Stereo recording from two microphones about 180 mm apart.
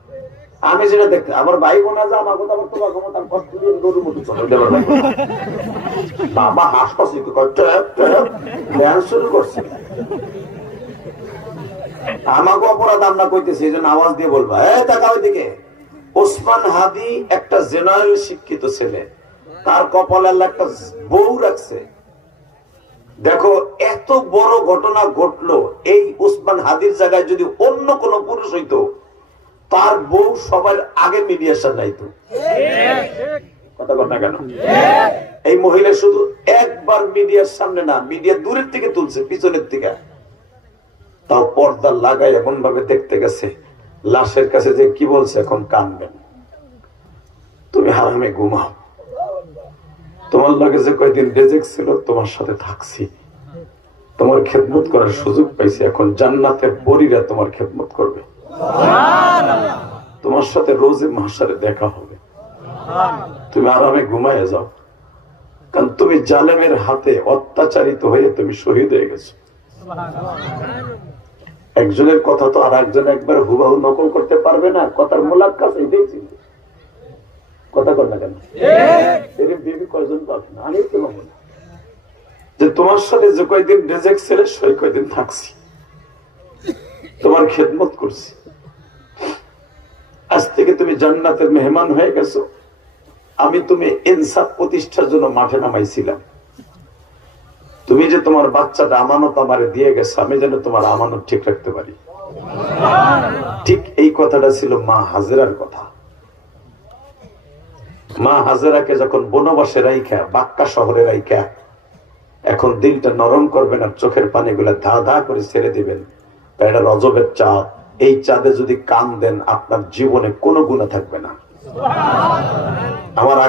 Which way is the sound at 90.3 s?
35° left (ahead or behind).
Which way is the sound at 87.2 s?
35° left (ahead or behind).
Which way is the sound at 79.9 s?
35° left (ahead or behind).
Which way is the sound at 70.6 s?
60° left (ahead or behind).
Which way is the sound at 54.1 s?
35° left (ahead or behind).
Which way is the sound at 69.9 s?
Centre (ahead or behind).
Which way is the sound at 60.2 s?
35° left (ahead or behind).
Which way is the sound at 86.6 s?
70° right (ahead or behind).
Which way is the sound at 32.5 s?
50° left (ahead or behind).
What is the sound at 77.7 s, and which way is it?
Speech, 30° left (ahead or behind).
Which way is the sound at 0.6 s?
35° left (ahead or behind).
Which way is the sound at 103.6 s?
40° left (ahead or behind).